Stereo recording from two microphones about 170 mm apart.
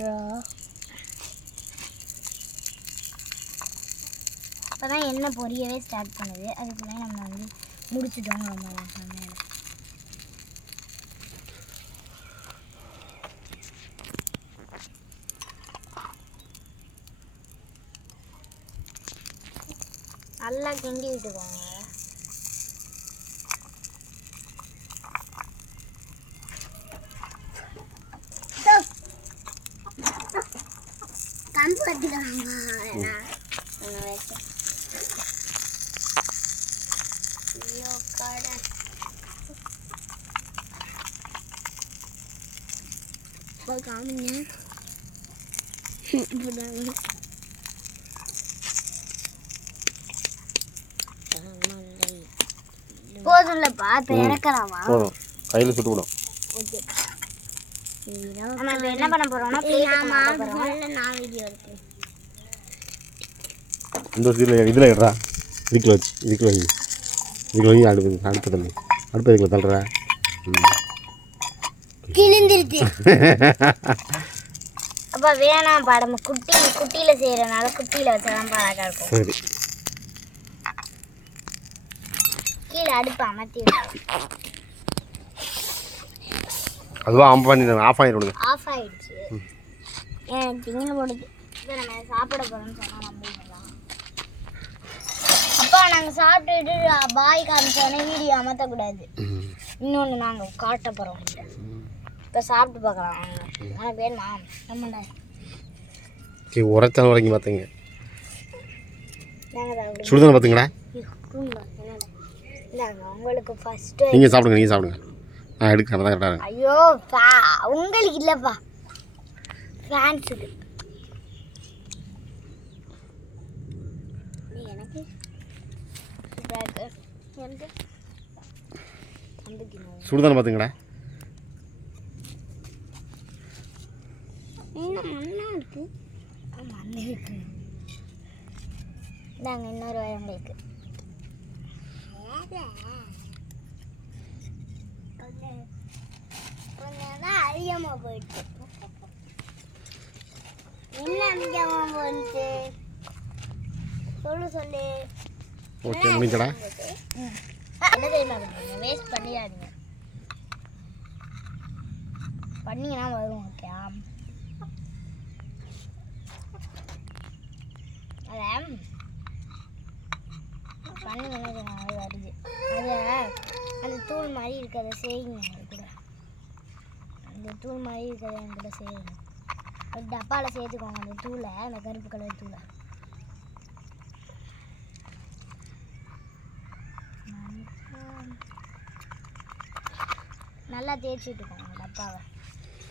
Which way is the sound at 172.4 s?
55° left (ahead or behind).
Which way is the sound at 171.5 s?
25° left (ahead or behind).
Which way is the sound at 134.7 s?
45° right (ahead or behind).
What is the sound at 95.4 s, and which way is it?
Shatter, 20° left (ahead or behind).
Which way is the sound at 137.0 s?
40° left (ahead or behind).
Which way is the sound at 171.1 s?
Centre (ahead or behind).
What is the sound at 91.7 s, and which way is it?
Speech, 10° left (ahead or behind).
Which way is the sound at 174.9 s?
10° left (ahead or behind).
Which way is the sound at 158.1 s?
30° left (ahead or behind).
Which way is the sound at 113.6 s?
40° left (ahead or behind).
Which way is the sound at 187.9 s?
5° left (ahead or behind).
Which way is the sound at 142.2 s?
55° right (ahead or behind).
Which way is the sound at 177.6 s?
30° left (ahead or behind).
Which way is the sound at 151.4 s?
30° right (ahead or behind).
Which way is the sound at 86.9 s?
10° left (ahead or behind).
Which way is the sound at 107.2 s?
Centre (ahead or behind).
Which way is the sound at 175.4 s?
10° left (ahead or behind).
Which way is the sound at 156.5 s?
55° right (ahead or behind).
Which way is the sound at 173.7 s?
55° left (ahead or behind).